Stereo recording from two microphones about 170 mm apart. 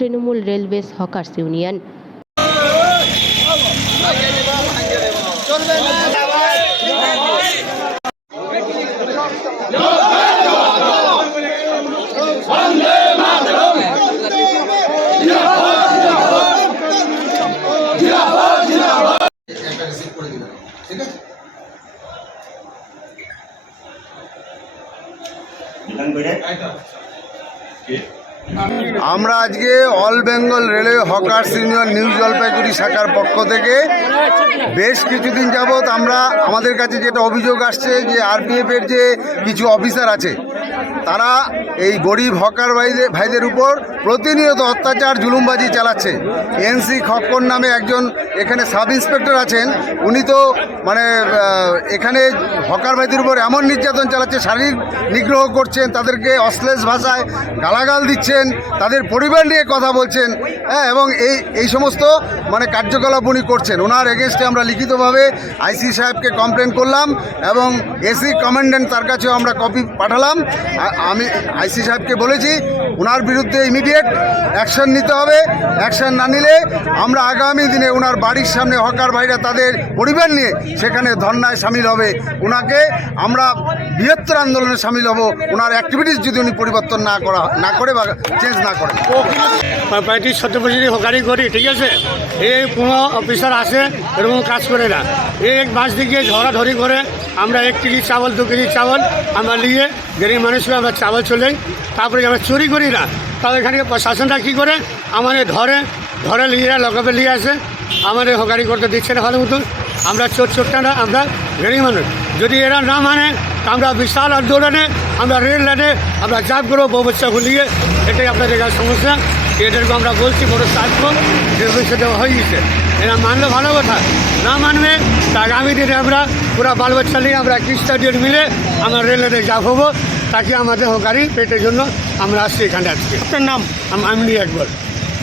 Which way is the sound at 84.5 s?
5° left (ahead or behind).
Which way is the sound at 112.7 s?
Centre (ahead or behind).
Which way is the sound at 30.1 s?
Centre (ahead or behind).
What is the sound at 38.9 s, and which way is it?
A man's voice, centre (ahead or behind).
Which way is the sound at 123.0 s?
Centre (ahead or behind).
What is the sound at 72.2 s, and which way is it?
A man's voice, centre (ahead or behind).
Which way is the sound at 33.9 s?
90° right.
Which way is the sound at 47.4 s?
Centre (ahead or behind).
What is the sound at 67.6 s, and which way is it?
A man's voice, centre (ahead or behind).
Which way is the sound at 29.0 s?
20° left (ahead or behind).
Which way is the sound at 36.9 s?
20° right (ahead or behind).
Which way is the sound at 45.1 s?
Centre (ahead or behind).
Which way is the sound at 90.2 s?
Centre (ahead or behind).